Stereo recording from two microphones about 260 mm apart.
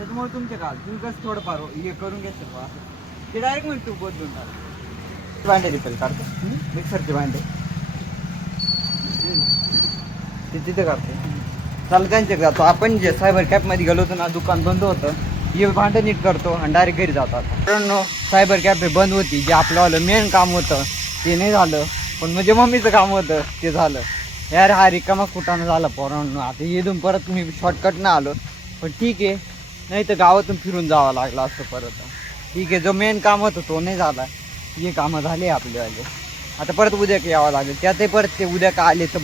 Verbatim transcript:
त्याच्यामुळे तुमचे काल तुम्ही कसं थोडंफार हे करून घेतो असं ते डायरेक्ट म्हणजे तू बदलून टाक. भांडे रिपेअर काढतो मिक्सरचे भांडे ते तिथे काढतो. चाल त्यांचे जातो आपण जे सायबर कॅफमध्ये गेलो होतो ना दुकान बंद होतं हे भांडं नीट करतो आणि डायरेक्ट घरी जातो. आता कारण सायबर कॅफे बंद होती जे आपलं मेन काम होतं ते नाही झालं पण म्हणजे मम्मीचं काम होतं ते झालं. यार हा रिकामा कुटाणं झाला पोरांनो. आता इथून परत मी शॉर्टकटनं आलो पण ठीक आहे नाही तर गावातून फिरून जावं लागलं असं परत. ठीक आहे जो मेन काम होतं तो नाही झाला हे कामं झाले आपल्यावाले. आता परत उद्या यावं लागेल त्यातही परत ते उद्या का आले तर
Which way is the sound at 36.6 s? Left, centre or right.
Centre.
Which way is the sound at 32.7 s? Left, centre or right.
Centre.